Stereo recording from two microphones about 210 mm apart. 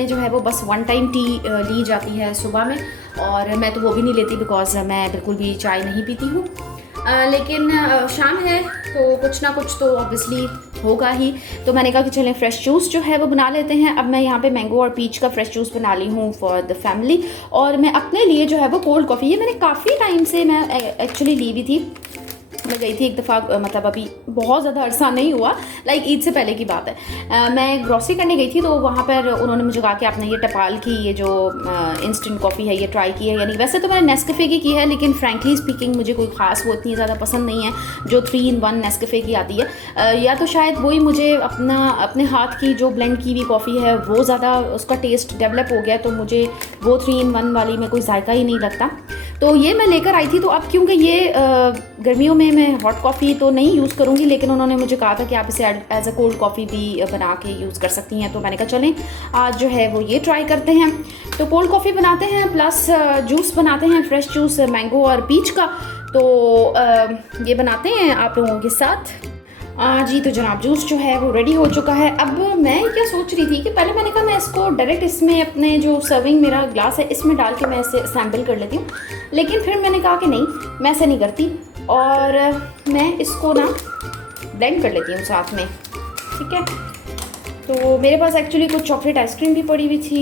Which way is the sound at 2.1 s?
45° left (ahead or behind).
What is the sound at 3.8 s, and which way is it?
A woman's voice, 40° left (ahead or behind).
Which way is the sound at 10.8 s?
45° left (ahead or behind).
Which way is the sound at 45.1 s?
35° left (ahead or behind).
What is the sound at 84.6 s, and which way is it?
A woman's voice, 35° left (ahead or behind).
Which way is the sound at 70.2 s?
35° left (ahead or behind).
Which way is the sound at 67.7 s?
40° left (ahead or behind).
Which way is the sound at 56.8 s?
30° left (ahead or behind).